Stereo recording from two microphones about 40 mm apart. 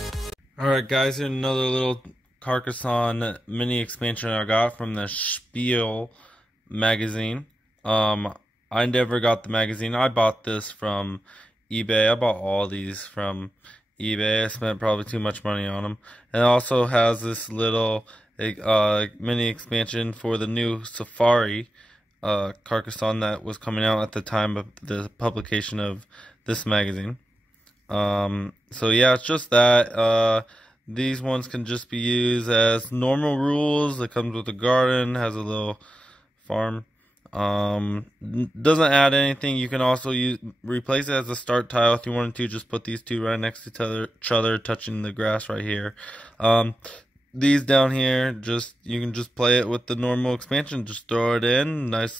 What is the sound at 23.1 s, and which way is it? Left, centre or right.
Speech, centre.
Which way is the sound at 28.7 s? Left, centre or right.
Left.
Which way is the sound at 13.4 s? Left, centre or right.
Left.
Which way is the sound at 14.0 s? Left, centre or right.
Left.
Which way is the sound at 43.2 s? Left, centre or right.
Centre.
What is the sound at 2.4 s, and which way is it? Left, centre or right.
Speech, left.